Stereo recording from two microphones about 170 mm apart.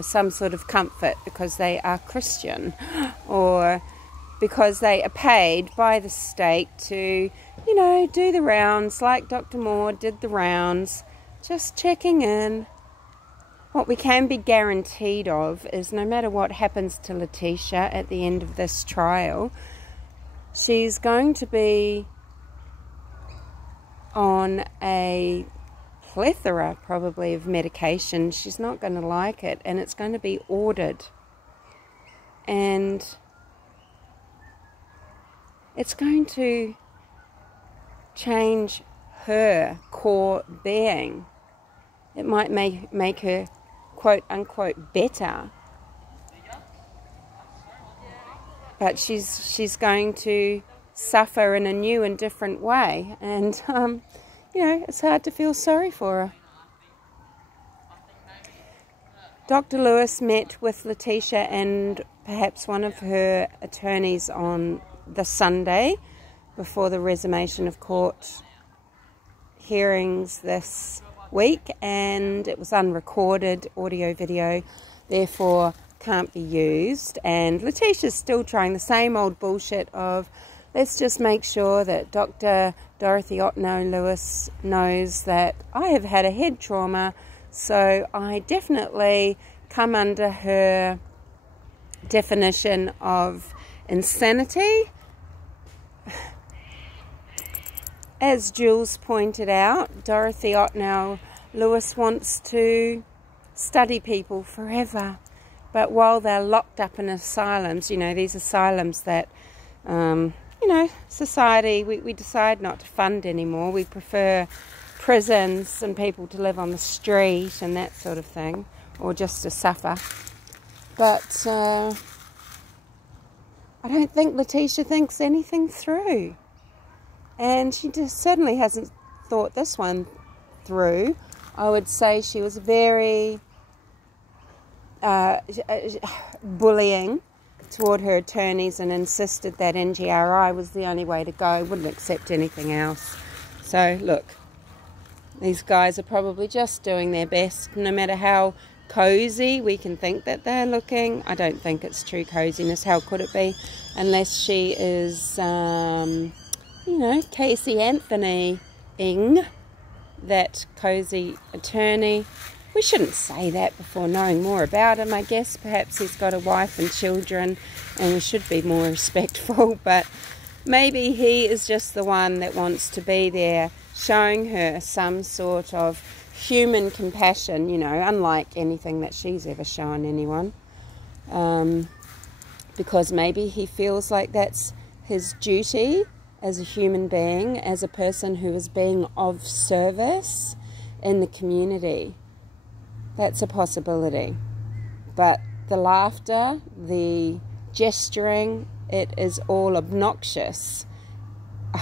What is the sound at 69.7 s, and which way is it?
A woman's voice, 15° right (ahead or behind).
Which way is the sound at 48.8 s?
10° right (ahead or behind).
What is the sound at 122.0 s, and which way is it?
Crumpling, 90° left.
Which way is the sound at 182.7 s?
25° right (ahead or behind).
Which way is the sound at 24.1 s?
10° right (ahead or behind).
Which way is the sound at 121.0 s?
20° right (ahead or behind).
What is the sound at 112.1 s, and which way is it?
Speech, 10° right (ahead or behind).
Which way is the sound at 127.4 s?
15° right (ahead or behind).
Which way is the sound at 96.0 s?
15° right (ahead or behind).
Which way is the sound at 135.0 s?
15° right (ahead or behind).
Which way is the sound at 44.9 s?
5° right (ahead or behind).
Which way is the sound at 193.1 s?
25° right (ahead or behind).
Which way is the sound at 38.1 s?
10° right (ahead or behind).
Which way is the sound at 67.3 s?
15° right (ahead or behind).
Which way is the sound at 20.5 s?
15° right (ahead or behind).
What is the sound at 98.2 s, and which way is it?
A woman's voice, 15° right (ahead or behind).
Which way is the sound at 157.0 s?
30° right (ahead or behind).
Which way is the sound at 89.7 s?
15° right (ahead or behind).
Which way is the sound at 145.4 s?
25° right (ahead or behind).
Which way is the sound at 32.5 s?
10° right (ahead or behind).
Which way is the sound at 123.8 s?
20° right (ahead or behind).